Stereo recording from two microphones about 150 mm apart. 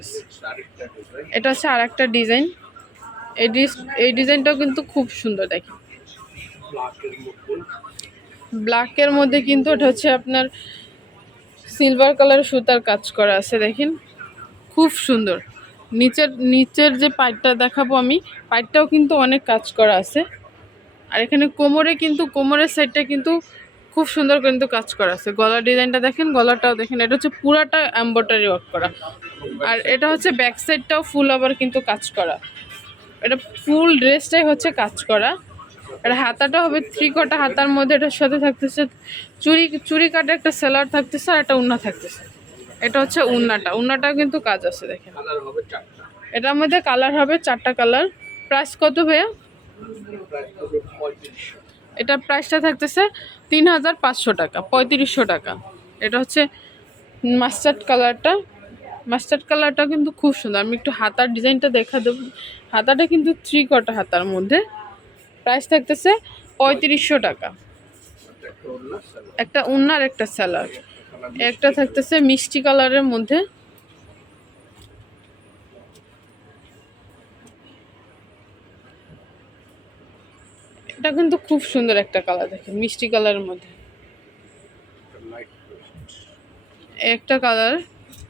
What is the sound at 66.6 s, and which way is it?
Speech, 20° left (ahead or behind).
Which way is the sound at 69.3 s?
15° left (ahead or behind).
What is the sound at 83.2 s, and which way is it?
A woman's voice, 10° left (ahead or behind).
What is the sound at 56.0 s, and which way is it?
Speech, 15° left (ahead or behind).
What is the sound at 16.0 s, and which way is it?
Speech, 25° left (ahead or behind).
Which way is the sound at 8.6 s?
30° left (ahead or behind).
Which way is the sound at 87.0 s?
25° left (ahead or behind).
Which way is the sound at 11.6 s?
35° left (ahead or behind).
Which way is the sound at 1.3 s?
15° left (ahead or behind).